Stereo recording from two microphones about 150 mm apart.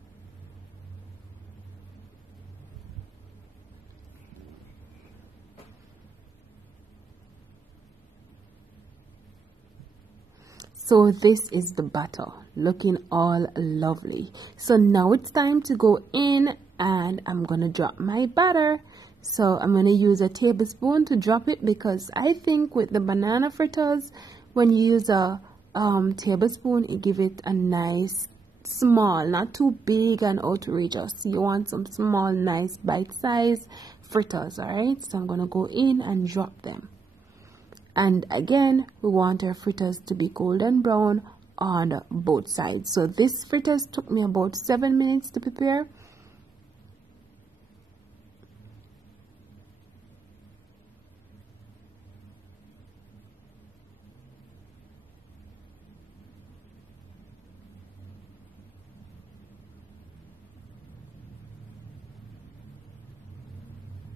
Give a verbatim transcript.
So this is the butter looking all lovely. So now it's time to go in and I'm gonna drop my butter. So I'm gonna use a tablespoon to drop it because I think with the banana fritters, when you use a um, tablespoon, it gives it a nice small, not too big and outrageous. You want some small, nice bite-sized fritters, all right? So I'm gonna go in and drop them. And again, we want our fritters to be golden brown on both sides. So this fritters took me about seven minutes to prepare.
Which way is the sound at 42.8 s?
25° right (ahead or behind).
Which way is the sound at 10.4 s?
25° right (ahead or behind).